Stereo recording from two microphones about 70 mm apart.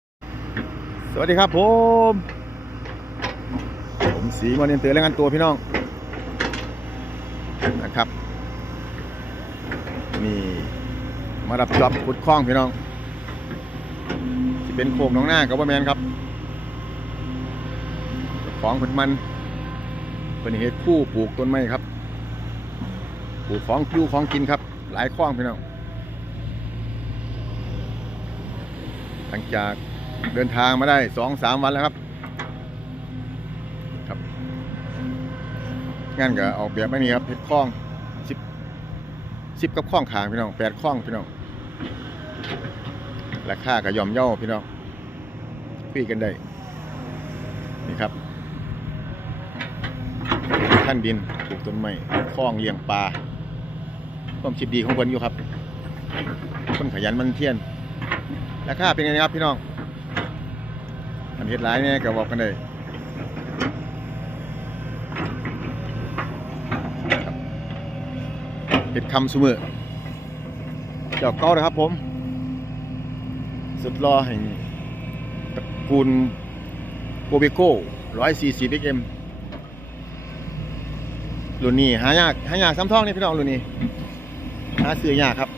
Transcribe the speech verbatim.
สวัสดีครับผมผมสีมอนิเตอร์รายงานตัวพี่น้องนะครับนี่มารับจ็อบขุดคลองพี่น้องที่เป็นโคกน้องหน้ากับว่าแมนครับของผลมันเป็นเหตุคู่ปลูกต้นไม้ครับปลูกของคิวของกินครับหลายคลองพี่น้องหลังจากเดินทางมาได้สองสามวันแล้วครับครับงานก็ออกแบบไม่นี่ครับเพชรคลองสิบสิบกับคลองขางพี่น้องแปดคลองพี่น้องราคาก็ย่อมเย่าพี่น้องคุยกันได้นี่ครับท่านดินปลูกต้นไม้คลองเลี้ยงปลาความคิดดีของเพิ่นอยู่ครับคนขยันมันเทียนราคาเป็นไงครับพี่น้องอันเฮ็ดหลายเนี่ยก็บอกกันเลยเฮ็ดคำซุมื้อเจ้าเก่านะครับผมสุดรอแห่งตระกูลโกเบโก้หนึ่งร้อยสี่สิบ เอ็กซ์ เอ็ม รุ่นนี้หายากหายากซ้ำทองนี่พี่น้องรุ่นนี้หาซื้อยากครับ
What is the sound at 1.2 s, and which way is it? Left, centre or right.
Speech, left.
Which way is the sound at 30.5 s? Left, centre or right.
Centre.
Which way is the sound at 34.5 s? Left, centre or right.
Right.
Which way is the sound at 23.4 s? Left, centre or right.
Right.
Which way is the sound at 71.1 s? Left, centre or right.
Left.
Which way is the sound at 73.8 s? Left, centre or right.
Left.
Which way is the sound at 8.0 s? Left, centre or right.
Left.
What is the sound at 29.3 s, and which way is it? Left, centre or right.
Speech, centre.